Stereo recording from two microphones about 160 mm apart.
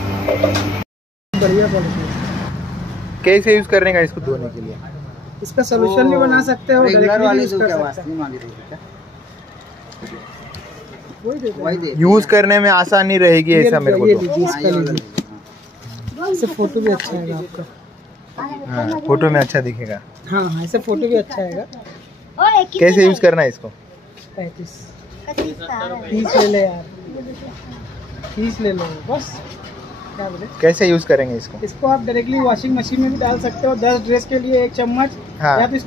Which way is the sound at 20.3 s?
70° right (ahead or behind).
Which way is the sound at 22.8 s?
5° right (ahead or behind).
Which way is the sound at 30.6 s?
10° right (ahead or behind).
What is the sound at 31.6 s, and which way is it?
Speech, 30° left (ahead or behind).